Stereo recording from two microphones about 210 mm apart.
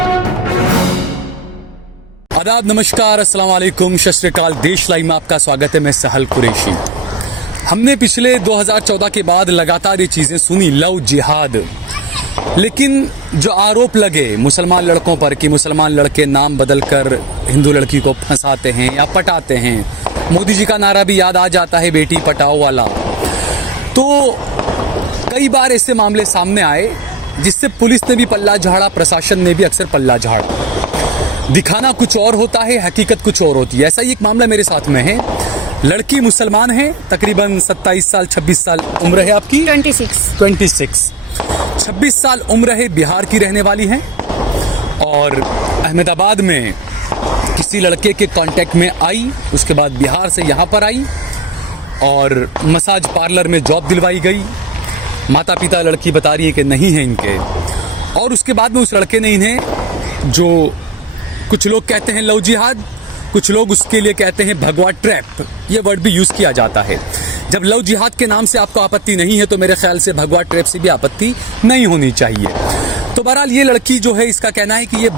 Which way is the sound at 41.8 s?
60° right (ahead or behind).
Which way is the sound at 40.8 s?
40° right (ahead or behind).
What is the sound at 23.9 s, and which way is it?
Speech, 50° right (ahead or behind).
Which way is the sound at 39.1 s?
45° right (ahead or behind).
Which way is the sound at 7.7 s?
50° right (ahead or behind).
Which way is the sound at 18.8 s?
55° right (ahead or behind).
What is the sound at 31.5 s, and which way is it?
Speech, 50° right (ahead or behind).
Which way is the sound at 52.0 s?
60° right (ahead or behind).